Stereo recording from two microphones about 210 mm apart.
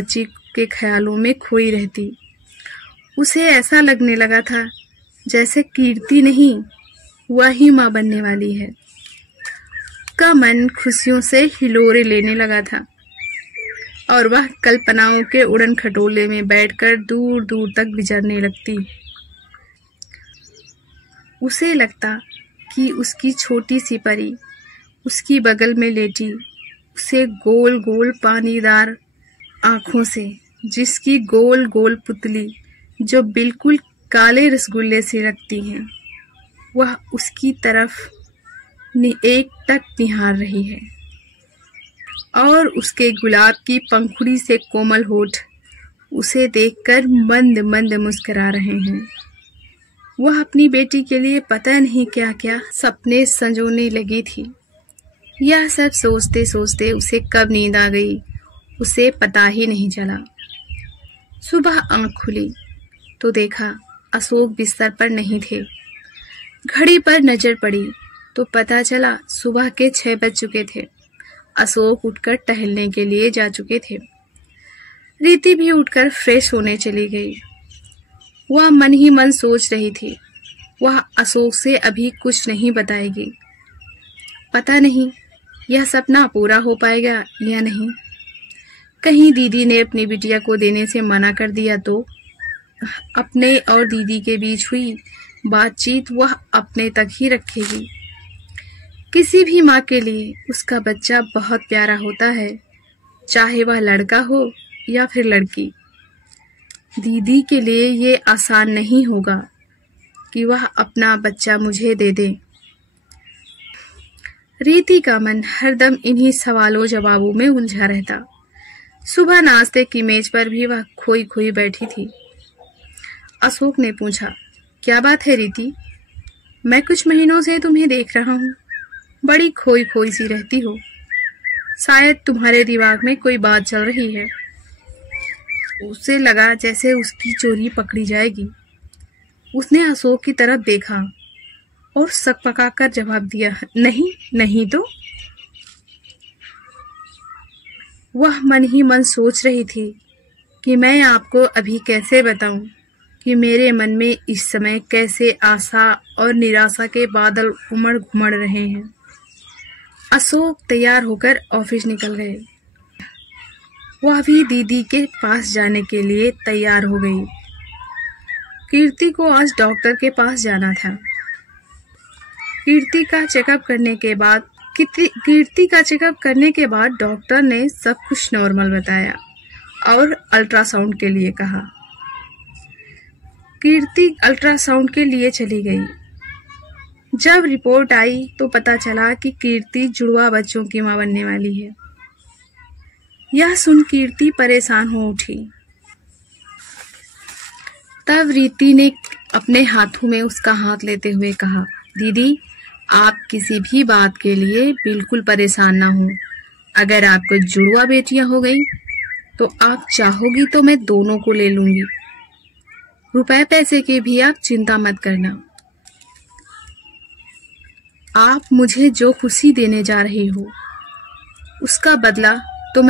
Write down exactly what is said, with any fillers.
बच्ची के ख्यालों में खोई रहती। उसे ऐसा लगने लगा था जैसे कीर्ति नहीं, वही माँ बनने वाली है। का मन खुशियों से हिलोरे लेने लगा था और वह कल्पनाओं के उड़न खटोले में बैठकर दूर दूर तक विचरने लगती। उसे लगता कि उसकी छोटी सी परी उसकी बगल में लेटी उसे गोल गोल पानीदार आँखों से, जिसकी गोल गोल पुतली जो बिल्कुल काले रसगुल्ले से लगती हैं, वह उसकी तरफ एक टक निहार रही है और उसके गुलाब की पंखुड़ी से कोमल होठ उसे देखकर मंद मंद मुस्कुरा रहे हैं। वह अपनी बेटी के लिए पता नहीं क्या क्या सपने संजोने लगी थी। यह सब सोचते सोचते उसे कब नींद आ गई उसे पता ही नहीं चला। सुबह आंख खुली तो देखा अशोक बिस्तर पर नहीं थे। घड़ी पर नजर पड़ी तो पता चला सुबह के छह बज चुके थे। अशोक उठकर टहलने के लिए जा चुके थे। रीति भी उठकर फ्रेश होने चली गई। वह मन ही मन सोच रही थी वह अशोक से अभी कुछ नहीं बताएगी। पता नहीं यह सपना पूरा हो पाएगा या नहीं। कहीं दीदी ने अपनी बिटिया को देने से मना कर दिया तो अपने और दीदी के बीच हुई बातचीत वह अपने तक ही रखेगी। किसी भी माँ के लिए उसका बच्चा बहुत प्यारा होता है, चाहे वह लड़का हो या फिर लड़की। दीदी के लिए ये आसान नहीं होगा कि वह अपना बच्चा मुझे दे दे। रीति का मन हरदम इन्हीं सवालों जवाबों में उलझा रहता। सुबह नाश्ते की मेज पर भी वह खोई खोई बैठी थी। अशोक ने पूछा, क्या बात है रीति? मैं कुछ महीनों से तुम्हें देख रहा हूँ, बड़ी खोई खोई सी रहती हो। शायद तुम्हारे दिमाग में कोई बात चल रही है। उसे लगा जैसे उसकी चोरी पकड़ी जाएगी। उसने अशोक की तरफ देखा और सकपकाकर जवाब दिया, नहीं नहीं तो। वह मन ही मन सोच रही थी कि मैं आपको अभी कैसे बताऊं कि मेरे मन में इस समय कैसे आशा और निराशा के बादल उमड़ घुमड़ रहे हैं। अशोक तैयार होकर ऑफिस निकल गए। वह भी दीदी के पास जाने के लिए तैयार हो गई। कीर्ति को आज डॉक्टर के पास जाना था। कीर्ति का चेकअप करने के बाद कीर्ति का चेकअप करने के बाद डॉक्टर ने सब कुछ नॉर्मल बताया और अल्ट्रासाउंड के लिए कहा। कीर्ति अल्ट्रासाउंड के लिए चली गई। जब रिपोर्ट आई तो पता चला कि कीर्ति जुड़वा बच्चों की मां बनने वाली है। यह सुन कीर्ति परेशान हो उठी। तब रीति ने अपने हाथों में उसका हाथ लेते हुए कहा, दीदी आप किसी भी बात के लिए बिल्कुल परेशान ना हो। अगर आपको जुड़वा बेटियां हो गई तो आप चाहोगी तो मैं दोनों को ले लूंगी। रुपए पैसे की भी आप चिंता मत करना। आप मुझे जो खुशी देने जा रही हो उसका बदला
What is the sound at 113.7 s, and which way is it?
Speech, 55° right (ahead or behind).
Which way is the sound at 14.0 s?
60° right (ahead or behind).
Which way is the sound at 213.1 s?
55° right (ahead or behind).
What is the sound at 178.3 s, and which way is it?
A woman's voice, 55° right (ahead or behind).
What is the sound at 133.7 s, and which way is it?
Speech, 55° right (ahead or behind).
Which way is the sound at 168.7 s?
55° right (ahead or behind).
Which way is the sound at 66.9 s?
55° right (ahead or behind).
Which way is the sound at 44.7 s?
60° right (ahead or behind).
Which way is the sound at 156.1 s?
55° right (ahead or behind).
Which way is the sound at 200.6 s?
50° right (ahead or behind).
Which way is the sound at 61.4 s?
55° right (ahead or behind).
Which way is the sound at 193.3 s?
55° right (ahead or behind).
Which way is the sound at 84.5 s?
50° right (ahead or behind).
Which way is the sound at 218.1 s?
55° right (ahead or behind).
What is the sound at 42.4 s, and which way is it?
Speech, 55° right (ahead or behind).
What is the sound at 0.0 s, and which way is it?
Speech, 60° right (ahead or behind).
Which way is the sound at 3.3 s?
60° right (ahead or behind).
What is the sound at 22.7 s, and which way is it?
A woman's voice, 60° right (ahead or behind).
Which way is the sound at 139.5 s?
55° right (ahead or behind).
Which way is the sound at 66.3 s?
50° right (ahead or behind).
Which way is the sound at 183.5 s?
55° right (ahead or behind).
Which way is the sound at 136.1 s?
55° right (ahead or behind).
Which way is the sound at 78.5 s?
55° right (ahead or behind).